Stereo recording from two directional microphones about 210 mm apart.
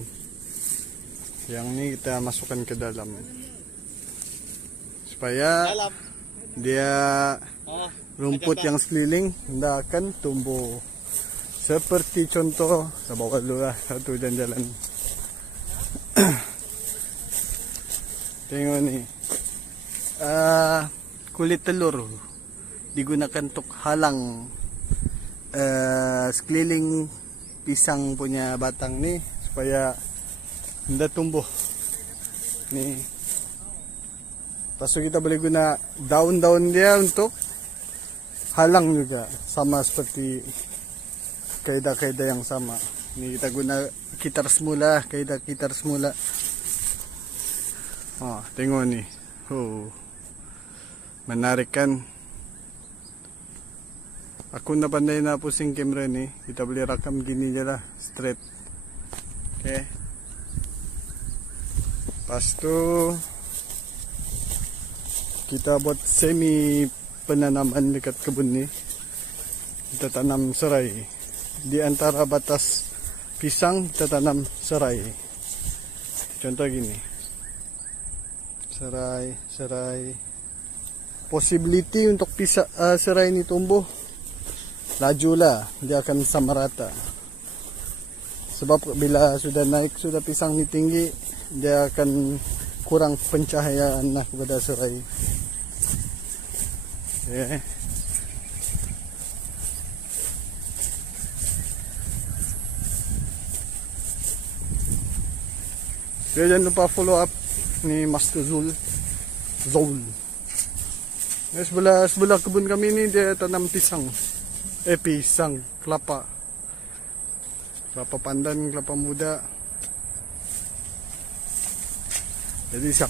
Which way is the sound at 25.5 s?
15° left (ahead or behind).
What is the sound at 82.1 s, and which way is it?
Speech, 15° left (ahead or behind).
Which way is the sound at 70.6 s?
5° left (ahead or behind).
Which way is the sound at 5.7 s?
25° left (ahead or behind).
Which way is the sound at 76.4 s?
5° left (ahead or behind).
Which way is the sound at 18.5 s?
10° left (ahead or behind).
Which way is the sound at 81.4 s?
20° left (ahead or behind).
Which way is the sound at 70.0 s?
15° left (ahead or behind).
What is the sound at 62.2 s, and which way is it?
Speech, 5° left (ahead or behind).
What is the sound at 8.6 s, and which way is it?
Speech, 15° left (ahead or behind).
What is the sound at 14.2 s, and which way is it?
Speech, centre (ahead or behind).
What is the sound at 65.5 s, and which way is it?
Speech, 20° left (ahead or behind).